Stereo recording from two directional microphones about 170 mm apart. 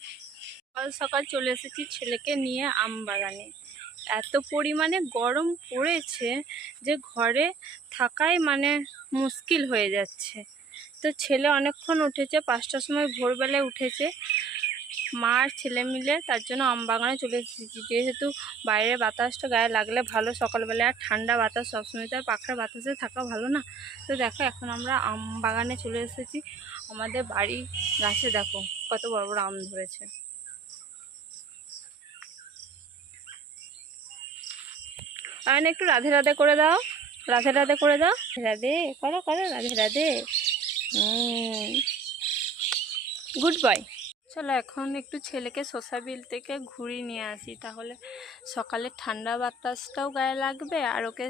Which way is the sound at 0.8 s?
5° right (ahead or behind).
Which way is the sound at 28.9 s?
25° right (ahead or behind).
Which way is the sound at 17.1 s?
5° right (ahead or behind).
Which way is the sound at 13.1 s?
15° right (ahead or behind).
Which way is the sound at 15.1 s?
Centre (ahead or behind).